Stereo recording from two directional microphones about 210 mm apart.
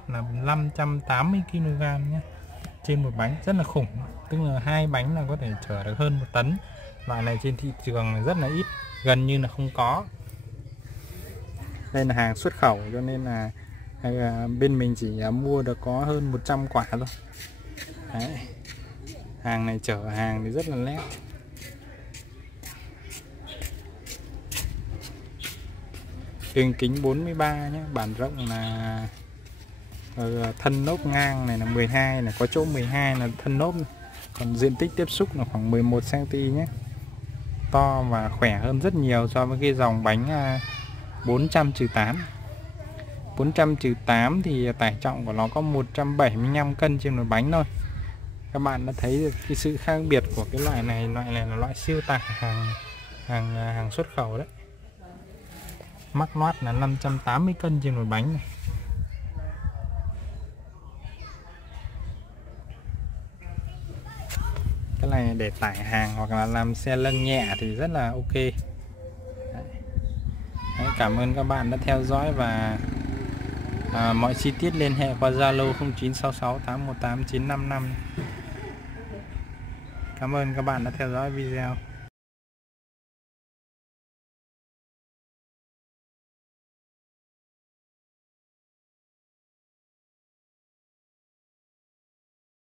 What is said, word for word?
là năm trăm tám mươi ki lô gam nhé, trên một bánh, rất là khủng. Tức là hai bánh là có thể chở được hơn một tấn. Loại này trên thị trường rất là ít, gần như là không có. Đây là hàng xuất khẩu cho nên là bên mình chỉ mua được có hơn một trăm quả thôi. Đấy. Hàng này chở hàng thì rất là lép. Đường kính bốn mươi ba nhé, bản rộng là thân nốp ngang này là mười hai, là có chỗ mười hai là thân nốp, còn diện tích tiếp xúc là khoảng mười một xăng ti mét nhé. To và khỏe hơn rất nhiều so với cái dòng bánh bốn trăm trừ tám. bốn trăm trừ tám thì tải trọng của nó có một trăm bảy mươi lăm cân trên một bánh thôi. Các bạn đã thấy được cái sự khác biệt của cái loại này. Loại này là loại siêu tải, hàng hàng hàng xuất khẩu đấy. Mắc loát là năm trăm tám mươi cân trên một bánh này. Cái này để tải hàng hoặc là làm xe lâng nhẹ thì rất là ok. Đấy. Đấy, cảm ơn các bạn đã theo dõi và à, mọi chi tiết liên hệ qua Zalo không chín sáu sáu tám một tám chín năm năm. Cảm ơn các bạn đã theo dõi video.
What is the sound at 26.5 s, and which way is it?
Speech, centre (ahead or behind).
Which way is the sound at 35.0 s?
5° left (ahead or behind).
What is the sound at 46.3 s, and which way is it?
Speech, centre (ahead or behind).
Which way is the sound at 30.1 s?
15° left (ahead or behind).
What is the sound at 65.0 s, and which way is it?
Speech, 5° left (ahead or behind).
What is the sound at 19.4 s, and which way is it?
Speech, 5° right (ahead or behind).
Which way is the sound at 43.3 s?
Centre (ahead or behind).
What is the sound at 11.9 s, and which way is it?
Speech, 15° left (ahead or behind).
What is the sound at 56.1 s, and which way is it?
Speech, centre (ahead or behind).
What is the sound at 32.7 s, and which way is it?
Speech, 5° left (ahead or behind).